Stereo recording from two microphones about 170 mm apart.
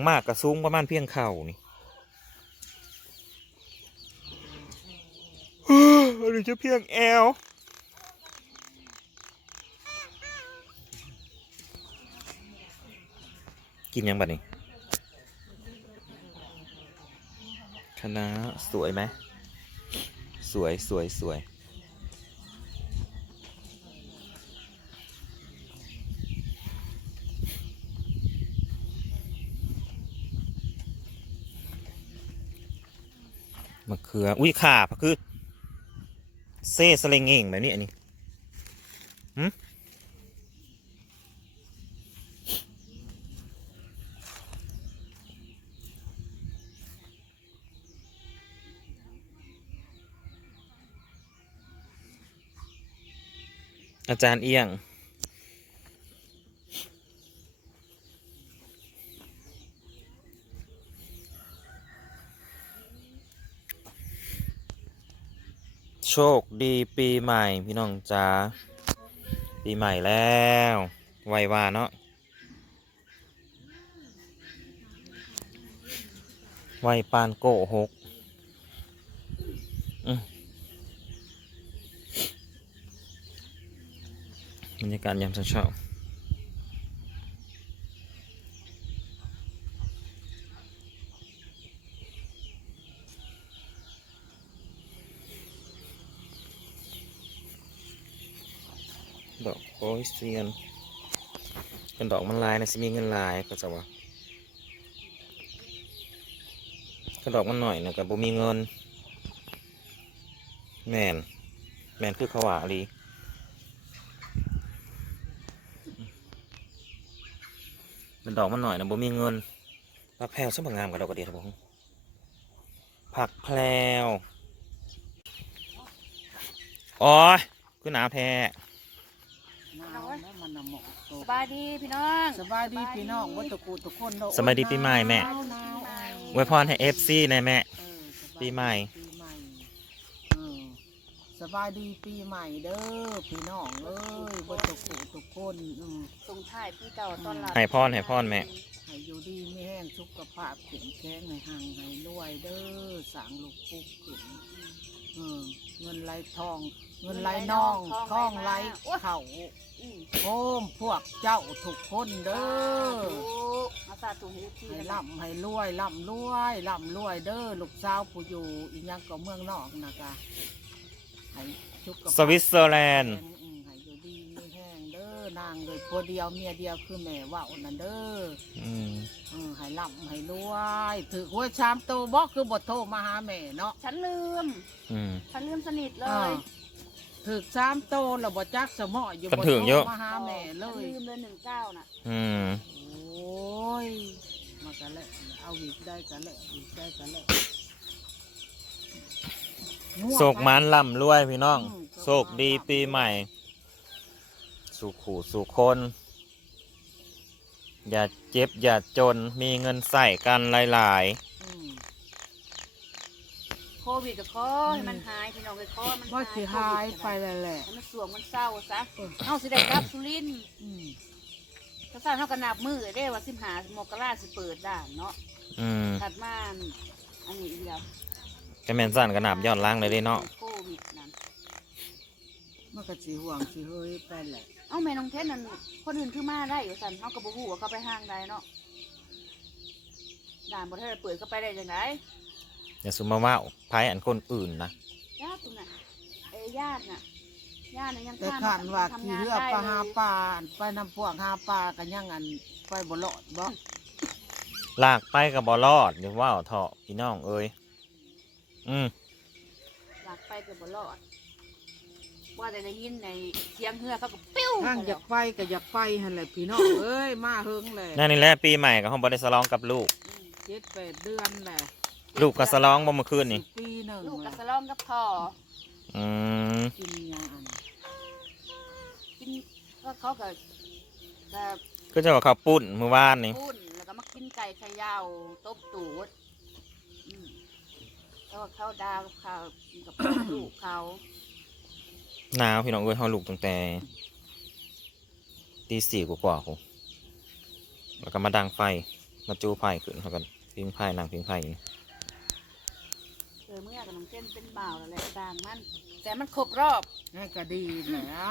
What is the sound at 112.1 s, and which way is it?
Speech, 5° right (ahead or behind).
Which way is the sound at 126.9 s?
5° right (ahead or behind).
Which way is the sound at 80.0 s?
Centre (ahead or behind).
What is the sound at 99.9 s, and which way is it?
Speech, 10° left (ahead or behind).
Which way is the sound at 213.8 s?
5° right (ahead or behind).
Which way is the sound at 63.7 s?
10° right (ahead or behind).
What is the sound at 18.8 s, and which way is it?
Speech, 10° right (ahead or behind).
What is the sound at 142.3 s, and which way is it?
Speech, 5° right (ahead or behind).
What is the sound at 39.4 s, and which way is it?
A man's voice, 15° right (ahead or behind).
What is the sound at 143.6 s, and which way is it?
Speech, 15° left (ahead or behind).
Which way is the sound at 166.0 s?
10° right (ahead or behind).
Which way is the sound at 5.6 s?
5° left (ahead or behind).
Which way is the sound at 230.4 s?
15° right (ahead or behind).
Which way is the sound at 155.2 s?
15° right (ahead or behind).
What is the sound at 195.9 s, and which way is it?
Speech, 10° right (ahead or behind).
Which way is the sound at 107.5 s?
5° left (ahead or behind).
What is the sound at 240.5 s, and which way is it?
Speech, centre (ahead or behind).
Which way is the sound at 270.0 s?
25° right (ahead or behind).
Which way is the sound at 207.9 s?
10° right (ahead or behind).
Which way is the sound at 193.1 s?
5° right (ahead or behind).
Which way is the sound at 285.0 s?
20° right (ahead or behind).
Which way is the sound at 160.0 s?
10° right (ahead or behind).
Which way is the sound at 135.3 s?
25° right (ahead or behind).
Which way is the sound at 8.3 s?
5° left (ahead or behind).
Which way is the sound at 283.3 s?
20° right (ahead or behind).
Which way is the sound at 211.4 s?
15° right (ahead or behind).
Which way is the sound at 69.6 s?
5° right (ahead or behind).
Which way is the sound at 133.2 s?
20° right (ahead or behind).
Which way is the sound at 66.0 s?
5° left (ahead or behind).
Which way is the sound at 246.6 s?
Centre (ahead or behind).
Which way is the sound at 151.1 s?
15° right (ahead or behind).